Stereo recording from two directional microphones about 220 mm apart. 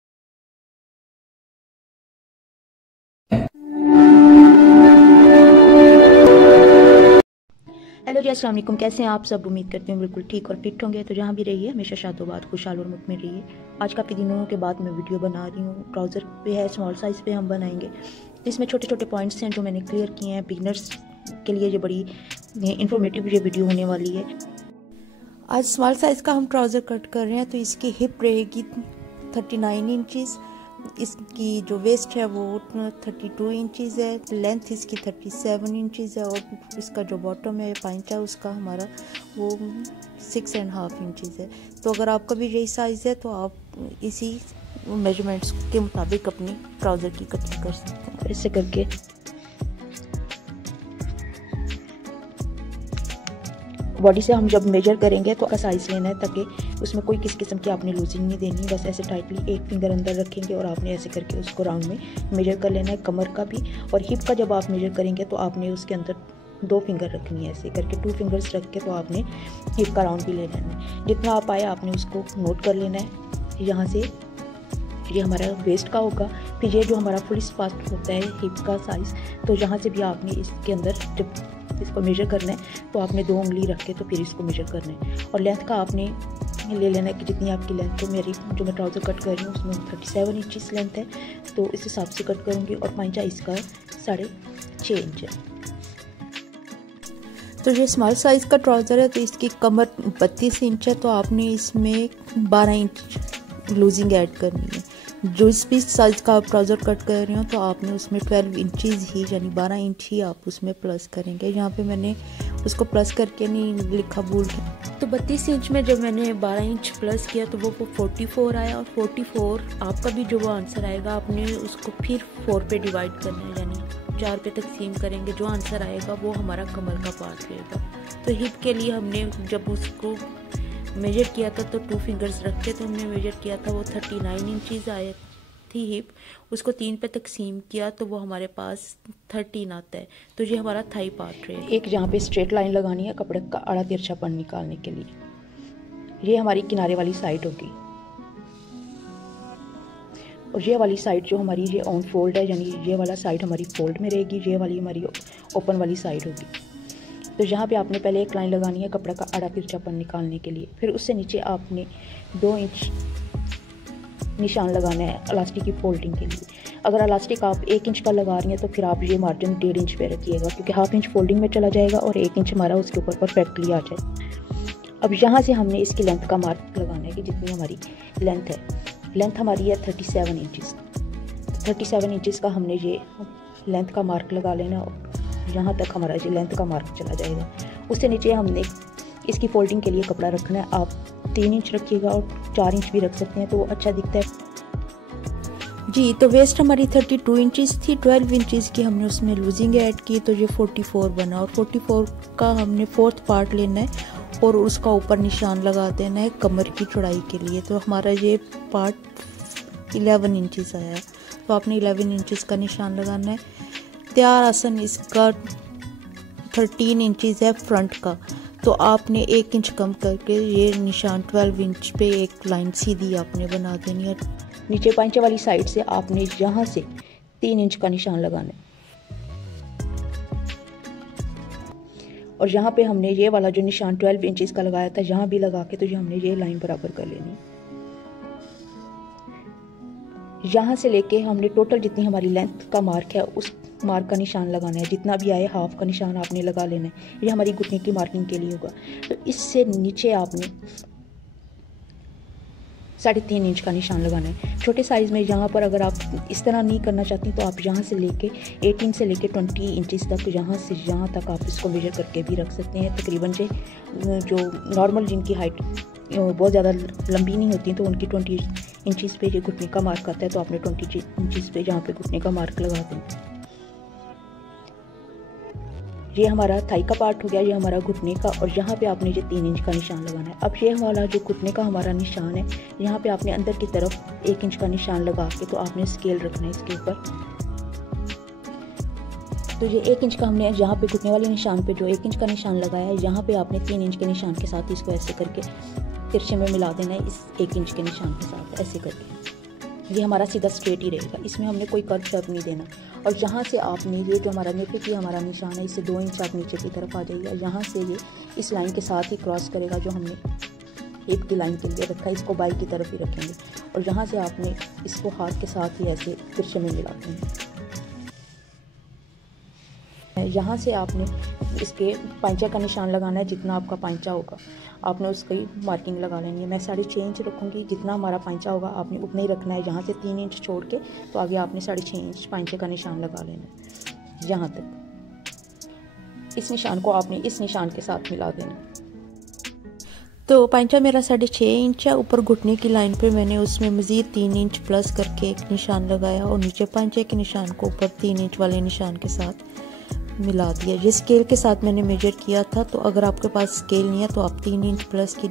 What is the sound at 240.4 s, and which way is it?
A woman's voice, 10° left (ahead or behind).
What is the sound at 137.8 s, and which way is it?
Speech, centre (ahead or behind).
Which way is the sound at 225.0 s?
15° left (ahead or behind).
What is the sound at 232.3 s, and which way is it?
Speech, 15° left (ahead or behind).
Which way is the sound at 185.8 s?
5° left (ahead or behind).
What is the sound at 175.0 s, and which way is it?
Speech, 10° left (ahead or behind).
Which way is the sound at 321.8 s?
15° right (ahead or behind).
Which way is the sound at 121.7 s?
5° right (ahead or behind).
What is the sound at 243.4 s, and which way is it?
Music, centre (ahead or behind).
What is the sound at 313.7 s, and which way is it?
A woman's voice, 15° right (ahead or behind).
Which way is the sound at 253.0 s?
15° left (ahead or behind).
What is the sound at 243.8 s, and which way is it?
A woman's voice, 15° left (ahead or behind).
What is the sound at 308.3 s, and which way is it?
A woman's voice, 15° right (ahead or behind).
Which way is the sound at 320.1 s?
15° right (ahead or behind).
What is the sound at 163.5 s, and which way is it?
Music, centre (ahead or behind).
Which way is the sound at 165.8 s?
Centre (ahead or behind).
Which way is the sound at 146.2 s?
Centre (ahead or behind).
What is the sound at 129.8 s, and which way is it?
Speech, centre (ahead or behind).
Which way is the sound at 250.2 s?
Centre (ahead or behind).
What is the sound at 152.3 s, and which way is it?
A woman's voice, centre (ahead or behind).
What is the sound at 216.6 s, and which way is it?
Speech, 15° right (ahead or behind).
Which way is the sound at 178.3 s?
Centre (ahead or behind).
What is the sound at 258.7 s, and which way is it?
Speech, centre (ahead or behind).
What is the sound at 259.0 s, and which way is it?
A woman's voice, 15° left (ahead or behind).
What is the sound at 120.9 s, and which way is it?
Music, 10° right (ahead or behind).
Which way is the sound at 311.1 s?
15° right (ahead or behind).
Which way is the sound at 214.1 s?
15° right (ahead or behind).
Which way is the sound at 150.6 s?
5° left (ahead or behind).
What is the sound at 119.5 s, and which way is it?
Music, 15° right (ahead or behind).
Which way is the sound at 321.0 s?
Centre (ahead or behind).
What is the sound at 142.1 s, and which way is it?
A woman's voice, centre (ahead or behind).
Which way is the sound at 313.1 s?
Centre (ahead or behind).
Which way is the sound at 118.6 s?
Centre (ahead or behind).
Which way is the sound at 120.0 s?
Centre (ahead or behind).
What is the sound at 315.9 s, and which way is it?
Speech, centre (ahead or behind).